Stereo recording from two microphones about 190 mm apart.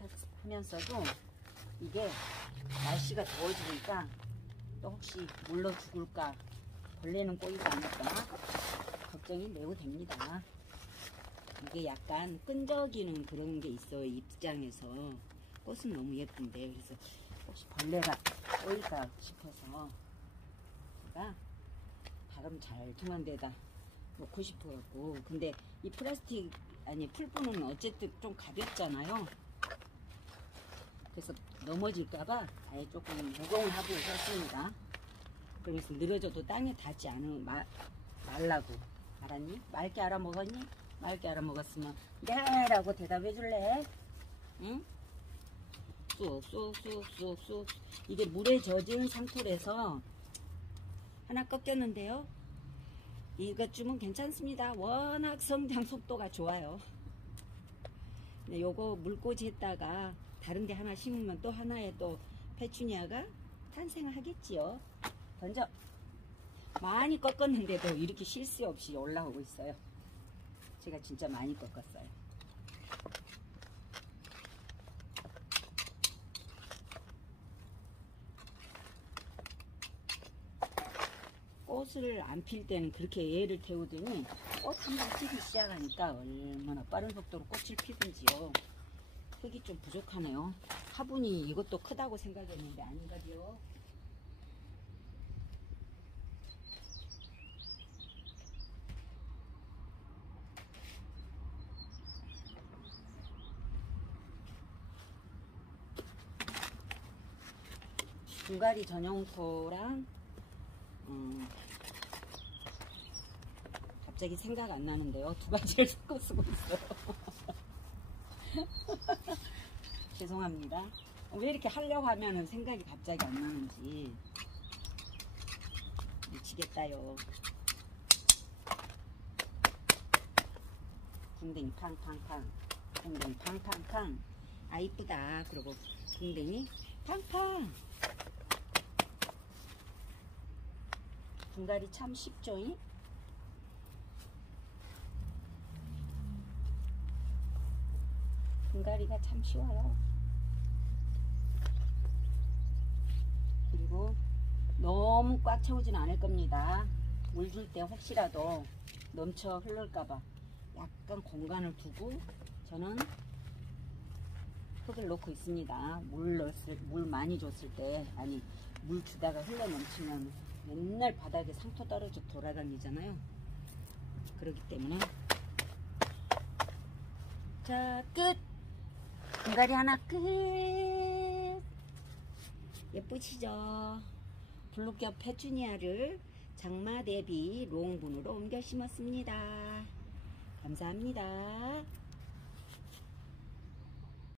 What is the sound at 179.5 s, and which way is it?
Speech, 15° left (ahead or behind).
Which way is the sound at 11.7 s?
30° left (ahead or behind).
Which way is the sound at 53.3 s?
35° left (ahead or behind).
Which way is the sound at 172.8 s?
45° left (ahead or behind).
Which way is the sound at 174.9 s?
5° left (ahead or behind).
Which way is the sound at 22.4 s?
25° left (ahead or behind).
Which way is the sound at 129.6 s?
10° left (ahead or behind).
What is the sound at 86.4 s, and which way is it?
Pigeon, 25° left (ahead or behind).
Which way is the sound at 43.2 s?
15° left (ahead or behind).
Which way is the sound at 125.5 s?
10° left (ahead or behind).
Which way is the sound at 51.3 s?
40° left (ahead or behind).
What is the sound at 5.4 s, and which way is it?
Speech, 15° left (ahead or behind).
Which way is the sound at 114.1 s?
30° left (ahead or behind).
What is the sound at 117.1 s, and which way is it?
Chicken, 20° left (ahead or behind).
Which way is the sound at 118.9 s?
15° left (ahead or behind).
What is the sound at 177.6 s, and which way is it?
Female singing, 40° left (ahead or behind).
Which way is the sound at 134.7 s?
35° left (ahead or behind).